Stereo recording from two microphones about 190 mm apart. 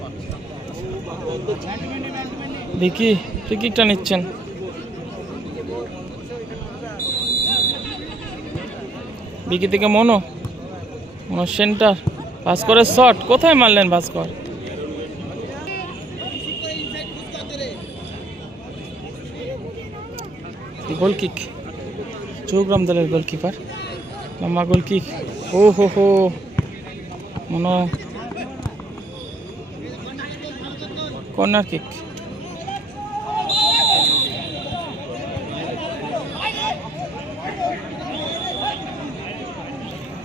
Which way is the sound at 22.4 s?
15° right (ahead or behind).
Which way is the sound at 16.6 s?
65° left (ahead or behind).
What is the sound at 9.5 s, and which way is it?
Speech, 5° right (ahead or behind).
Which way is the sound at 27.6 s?
10° right (ahead or behind).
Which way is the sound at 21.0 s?
5° right (ahead or behind).